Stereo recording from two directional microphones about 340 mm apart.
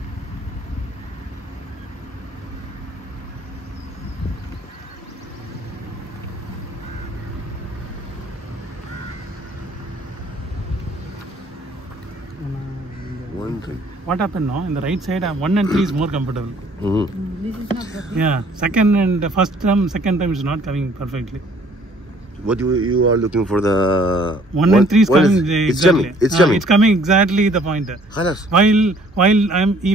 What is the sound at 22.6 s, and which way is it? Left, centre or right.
Speech, right.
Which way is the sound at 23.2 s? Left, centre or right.
Centre.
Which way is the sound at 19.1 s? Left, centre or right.
Right.